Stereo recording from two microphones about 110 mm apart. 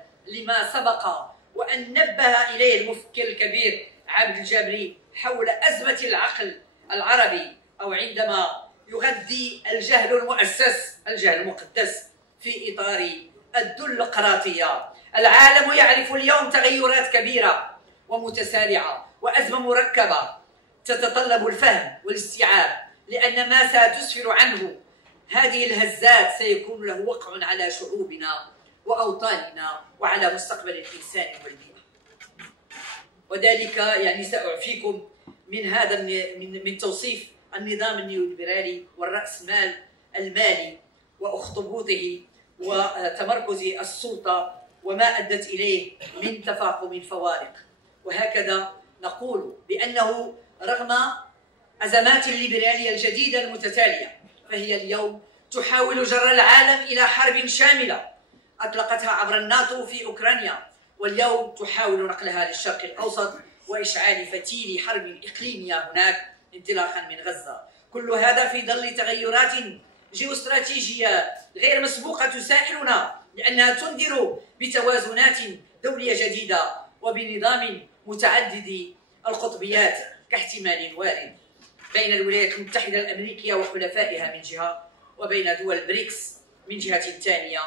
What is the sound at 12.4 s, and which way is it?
A man's voice, 55° right (ahead or behind).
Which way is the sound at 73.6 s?
55° right (ahead or behind).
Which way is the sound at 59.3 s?
50° right (ahead or behind).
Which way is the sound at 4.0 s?
50° right (ahead or behind).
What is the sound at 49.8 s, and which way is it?
A man's voice, 50° right (ahead or behind).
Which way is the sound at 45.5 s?
50° right (ahead or behind).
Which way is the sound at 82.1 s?
55° right (ahead or behind).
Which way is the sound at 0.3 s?
55° right (ahead or behind).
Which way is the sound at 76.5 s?
55° right (ahead or behind).